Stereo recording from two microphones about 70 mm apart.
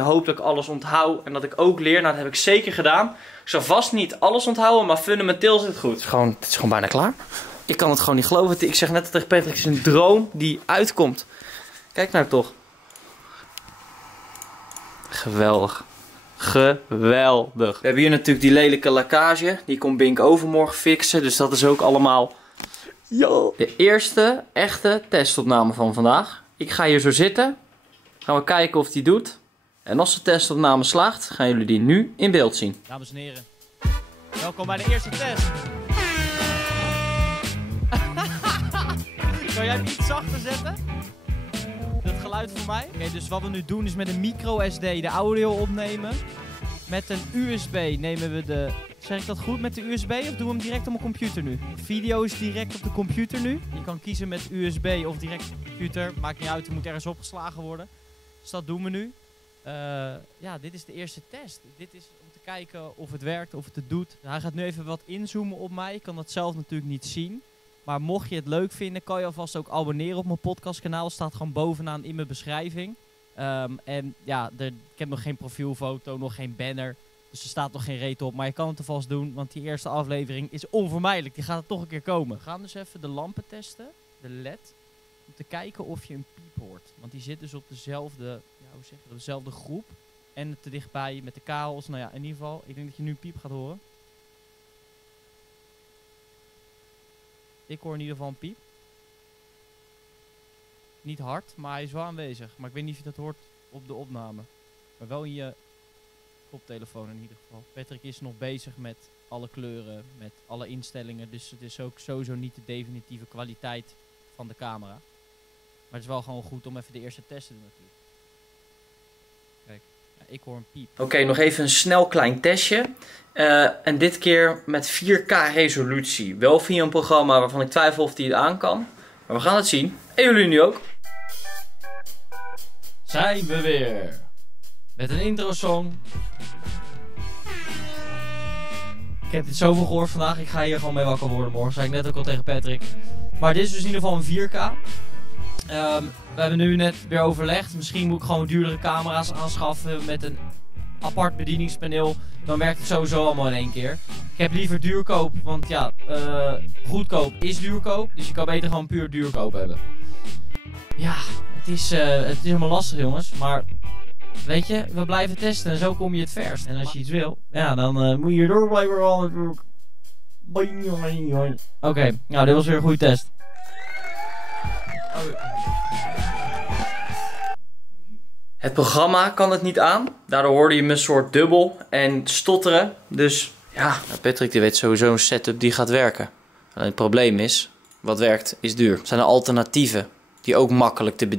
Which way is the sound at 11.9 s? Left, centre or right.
Centre.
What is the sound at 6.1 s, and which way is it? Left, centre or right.
Speech, left.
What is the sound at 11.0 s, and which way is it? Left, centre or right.
Speech, centre.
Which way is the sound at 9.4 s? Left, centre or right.
Left.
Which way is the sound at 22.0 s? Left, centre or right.
Centre.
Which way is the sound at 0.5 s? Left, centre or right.
Centre.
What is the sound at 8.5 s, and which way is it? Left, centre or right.
Speech, centre.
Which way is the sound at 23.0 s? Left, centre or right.
Left.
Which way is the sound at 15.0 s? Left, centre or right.
Centre.